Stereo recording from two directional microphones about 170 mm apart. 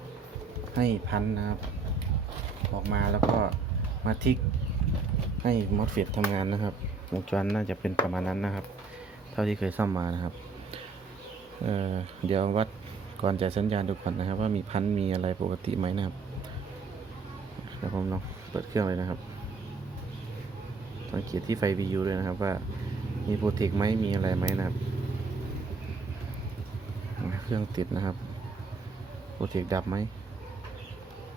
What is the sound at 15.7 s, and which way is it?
A man's voice, 35° right (ahead or behind).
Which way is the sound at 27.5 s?
25° right (ahead or behind).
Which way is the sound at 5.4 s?
55° right (ahead or behind).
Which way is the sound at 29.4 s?
20° right (ahead or behind).